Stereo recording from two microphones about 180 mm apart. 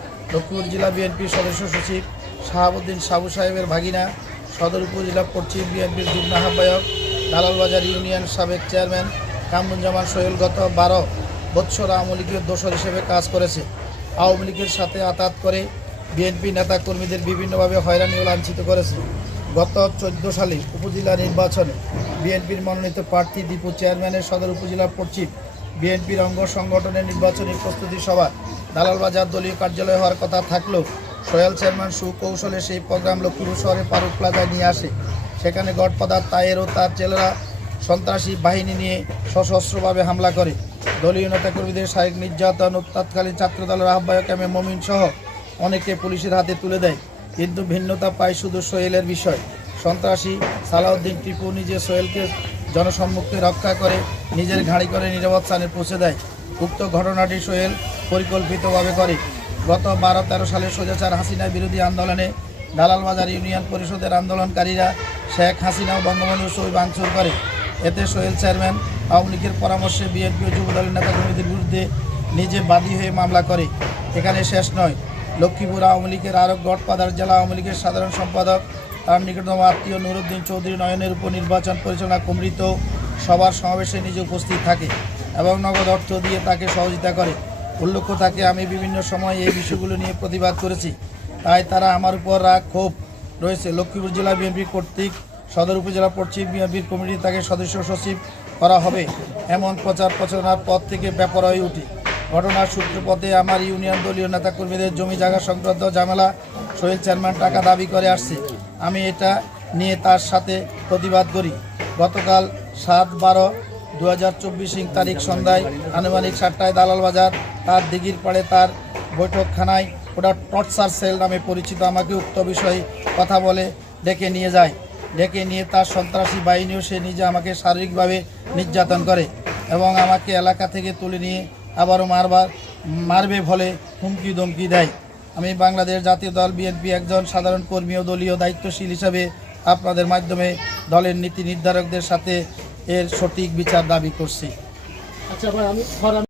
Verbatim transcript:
লক্ষ্মীপুর জেলা বিএনপির সদস্য সচিব শাহাবুদ্দিন সাবু সাহেবের ভাগিনা, সদর উপজেলা পশ্চিম বিএনপির যুগ্ম আহ্বায়ক, দালালবাজার ইউনিয়ন সাবেক চেয়ারম্যান কামরুজ্জামান সোহেল গত বারো বৎসর আওয়ামী লীগের দোসর হিসেবে কাজ করেছে। আওয়ামী লীগের সাথে আতাত করে বিএনপি নেতাকর্মীদের বিভিন্নভাবে হয়রানি ও লাঞ্ছিত করেছে। গত চোদ্দো সালে উপজেলা নির্বাচনে বিএনপির মনোনীত প্রার্থী দীপু চেয়ারম্যানের সদর উপজেলা পশ্চিম বিএনপির অঙ্গ সংগঠনের নির্বাচনী প্রস্তুতি সভা দালালবাজার দলীয় কার্যালয় হওয়ার কথা থাকলেও সোহেল চেয়ারম্যান সুকৌশলে সেই প্রোগ্রাম লক্ষ্মীপুর শহরে ফারুক প্লাজায় নিয়ে আসে। সেখানে গডফাদার তায়ের ও তার ছেলেরা সন্ত্রাসী বাহিনী নিয়ে সশস্ত্রভাবে হামলা করে। দলীয় নেতাকর্মীদের শারীরিক নির্যাতন ও তৎকালীন ছাত্রদলের আহ্বায়ক এম এ মমিন সহ অনেকে পুলিশের হাতে তুলে দেয়। কিন্তু ভিন্নতা পায় শুধু সোহেলের বিষয়। সন্ত্রাসী সালাউদ্দিন টিপু নিজে সোহেলকে জনসম্মুখে রক্ষা করে নিজের ঘাড়ি করে নিরাপদ স্থানে পৌঁছে দেয়। উক্ত ঘটনাটি সোহেল পরিকল্পিতভাবে করে। গত বারো তেরো সালে স্বৈরাচার হাসিনা বিরোধী আন্দোলনে দালালবাজার ইউনিয়ন পরিষদের আন্দোলনকারীরা শেখ হাসিনা ও বঙ্গবন্ধু ছবি ভাঙচুর করে। এতে সোহেল চেয়ারম্যান আওয়ামী লীগের পরামর্শে বিএনপি ও যুবদলের নেতাকর্মীদের বিরুদ্ধে নিজে বাদী হয়ে মামলা করে। এখানে শেষ নয়, লক্ষ্মীপুর আওয়ামী লীগের আরও গডফাদার জেলা আওয়ামী লীগের সাধারণ সম্পাদক তার নিকটতম আত্মীয় নুরুদ্দিন চৌধুরী নয়নের উপর নির্বাচন পরিচালনা কমিটিত সবার সমাবেশে নিজে উপস্থিত থাকে এবং নগদ অর্থ দিয়ে তাকে সহযোগিতা করে। উল্লেখ্য থাকে, আমি বিভিন্ন সময় এই বিষয়গুলো নিয়ে প্রতিবাদ করেছি, তাই তারা আমার উপর রাগ ক্ষোভ রয়েছে। লক্ষ্মীপুর জেলা বিএনপি কর্তৃক সদর উপজেলা পশ্চিম বিএনপির কমিটি তাকে সদস্য সচিব করা হবে এমন প্রচার প্রচারণার পর থেকে ব্যাপার হয়ে উঠে। ঘটনার সূত্রপথে আমার ইউনিয়ন দলীয় নেতাকর্মীদের জমি জায়গা সংক্রান্ত ঝামেলা সোহেল চেয়ারম্যান টাকা দাবি করে আসছে। আমি এটা নিয়ে তার সাথে প্রতিবাদ করি। গতকাল সাত বারো দু হাজার চব্বিশ তারিখ সন্ধ্যায় আনুমানিক সাতটায় দালালবাজার তার দিঘির পাড়ে তার বৈঠকখানায় ওটা টর্চার সেল নামে পরিচিত আমাকে উক্ত বিষয়ে কথা বলে ডেকে নিয়ে যায়। ডেকে নিয়ে তার সন্ত্রাসী বাহিনীও সে নিজে আমাকে শারীরিকভাবে নির্যাতন করে এবং আমাকে এলাকা থেকে তুলে নিয়ে আবারও মারবার মারবে বলে হুমকি ধমকি দেয়। আমি বাংলাদেশ জাতীয় দল বিএনপি একজন সাধারণ কর্মী ও দলীয় দায়িত্বশীল হিসাবে আপনাদের মাধ্যমে দলের নীতি নির্ধারকদের সাথে এর সঠিক বিচার দাবি করছি। আচ্ছা ভাই, আমি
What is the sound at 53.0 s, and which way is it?
A man's voice, 10° left (ahead or behind).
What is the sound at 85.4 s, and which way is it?
Speech, 5° left (ahead or behind).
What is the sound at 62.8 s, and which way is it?
A man's voice, 5° left (ahead or behind).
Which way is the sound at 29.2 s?
Centre (ahead or behind).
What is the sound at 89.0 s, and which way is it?
Speech, 35° left (ahead or behind).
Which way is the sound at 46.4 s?
35° left (ahead or behind).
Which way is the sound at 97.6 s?
35° left (ahead or behind).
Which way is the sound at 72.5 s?
5° left (ahead or behind).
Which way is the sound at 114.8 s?
5° left (ahead or behind).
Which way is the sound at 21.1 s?
20° left (ahead or behind).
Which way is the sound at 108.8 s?
5° left (ahead or behind).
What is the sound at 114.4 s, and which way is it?
Speech, 35° left (ahead or behind).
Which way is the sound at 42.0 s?
10° left (ahead or behind).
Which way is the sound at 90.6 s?
5° left (ahead or behind).